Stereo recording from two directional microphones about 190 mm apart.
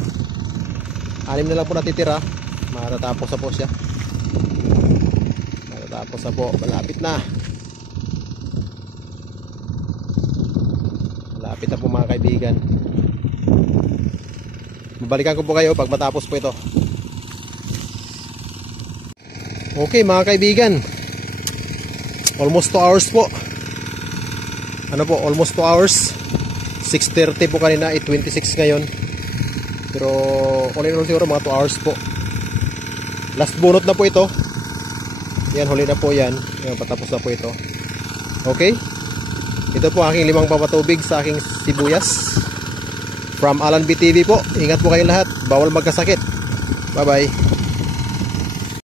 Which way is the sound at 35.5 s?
5° right (ahead or behind).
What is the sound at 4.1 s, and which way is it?
Vehicle, 30° left (ahead or behind).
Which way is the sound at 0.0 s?
20° right (ahead or behind).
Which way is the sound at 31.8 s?
35° left (ahead or behind).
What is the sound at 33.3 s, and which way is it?
Speech, 10° left (ahead or behind).